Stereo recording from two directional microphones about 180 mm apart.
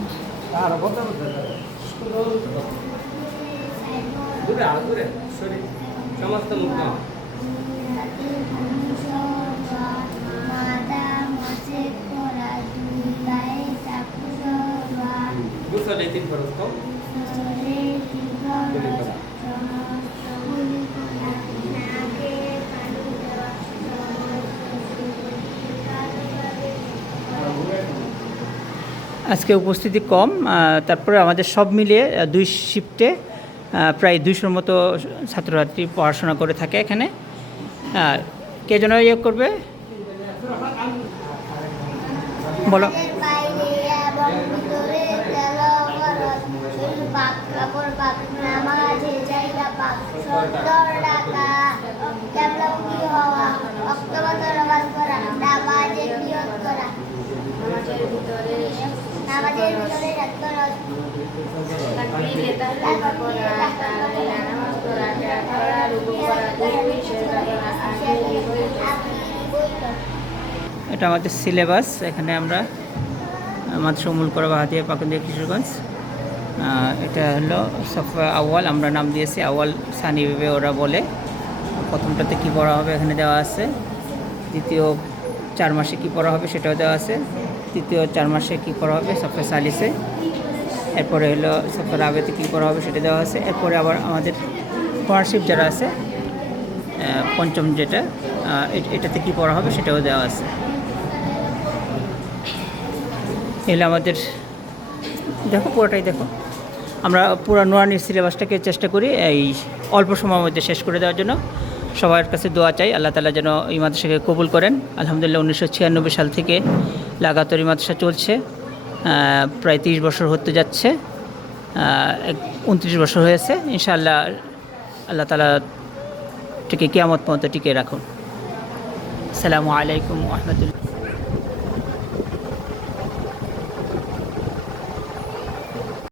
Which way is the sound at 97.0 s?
10° right (ahead or behind).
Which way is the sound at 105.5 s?
10° left (ahead or behind).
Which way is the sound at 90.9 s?
10° right (ahead or behind).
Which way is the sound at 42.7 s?
10° right (ahead or behind).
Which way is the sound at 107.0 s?
15° right (ahead or behind).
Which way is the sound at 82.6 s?
10° right (ahead or behind).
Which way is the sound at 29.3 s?
5° right (ahead or behind).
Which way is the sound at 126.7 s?
5° right (ahead or behind).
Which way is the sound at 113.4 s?
Centre (ahead or behind).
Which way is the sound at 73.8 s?
10° right (ahead or behind).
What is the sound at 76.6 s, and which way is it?
Speech, 20° right (ahead or behind).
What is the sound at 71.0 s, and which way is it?
Speech, 5° right (ahead or behind).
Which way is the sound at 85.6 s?
10° right (ahead or behind).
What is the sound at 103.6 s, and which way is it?
Speech, centre (ahead or behind).